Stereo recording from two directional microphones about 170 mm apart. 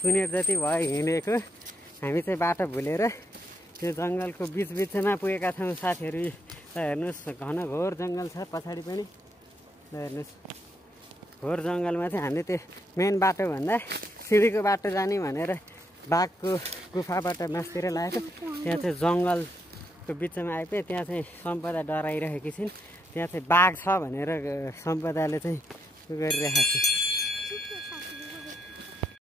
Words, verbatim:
Minute जति भयो हिँडेको हामी चाहिँ बाटो भुलेर यो जङ्गलको बीच बीचमा पुगेका छौँ साथीहरू। हेर्नुहोस् घनघोर जङ्गल छ पछाडि पनि। हेर्नुहोस् घोर जङ्गलमा चाहिँ हामीले त्यो मेन बाटो भन्दा सिँढीको बाटो जाने भनेर बाघको गुफाबाट मास्तिर लागेको। त्यहाँ चाहिँ जङ्गलको बिचमा आइपुगे। त्यहाँ चाहिँ सम्पदा डराइरहेकी छिन्। त्यहाँ चाहिँ बाघ छ भनेर सम्पदाले चाहिँ उयो गरिरहेको छ।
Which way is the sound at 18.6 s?
5° left (ahead or behind).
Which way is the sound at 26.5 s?
Centre (ahead or behind).